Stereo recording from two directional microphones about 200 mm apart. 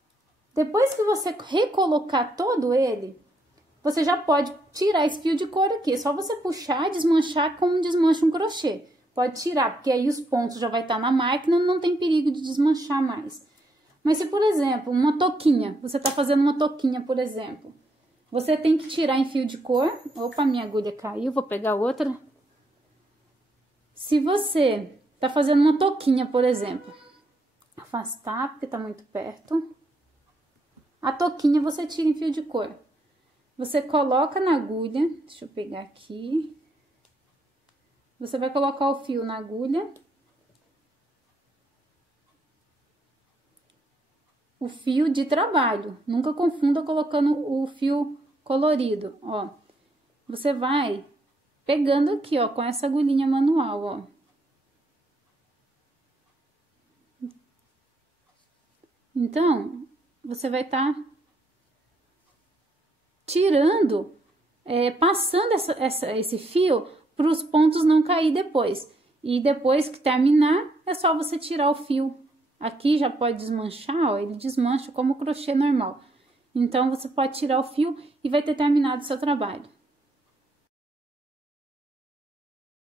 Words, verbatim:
Depois que você recolocar todo ele, você já pode tirar esse fio de couro aqui. É só você puxar e desmanchar como desmancha um crochê. Pode tirar, porque aí os pontos já vai estar na máquina, não tem perigo de desmanchar mais. Mas se, por exemplo, uma touquinha, você tá fazendo uma touquinha, por exemplo, você tem que tirar em fio de cor. Opa, minha agulha caiu, vou pegar outra. Se você tá fazendo uma touquinha, por exemplo, afastar, porque tá muito perto. A touquinha você tira em fio de cor. Você coloca na agulha, deixa eu pegar aqui. Você vai colocar o fio na agulha. O fio de trabalho, nunca confunda colocando o fio colorido, ó. Você vai pegando aqui, ó, com essa agulhinha manual, ó. Então, você vai estar tá tirando, é, passando essa, essa, esse fio para os pontos não cair depois. E depois que terminar, é só você tirar o fio. Aqui já pode desmanchar, ó, ele desmancha como crochê normal. Então, você pode tirar o fio e vai ter terminado o seu trabalho.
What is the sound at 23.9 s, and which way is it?
A woman's voice, 25° right (ahead or behind).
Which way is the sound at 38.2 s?
25° right (ahead or behind).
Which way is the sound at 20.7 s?
20° right (ahead or behind).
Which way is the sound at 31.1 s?
15° right (ahead or behind).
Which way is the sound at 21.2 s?
5° left (ahead or behind).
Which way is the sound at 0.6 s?
15° right (ahead or behind).